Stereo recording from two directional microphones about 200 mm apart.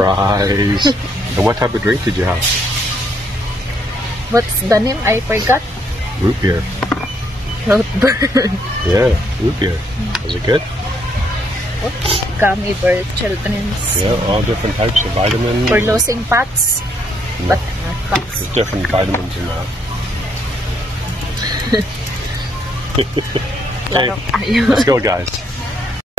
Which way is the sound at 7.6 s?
10° right (ahead or behind).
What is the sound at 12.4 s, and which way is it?
Speech, 10° right (ahead or behind).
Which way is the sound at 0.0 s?
15° right (ahead or behind).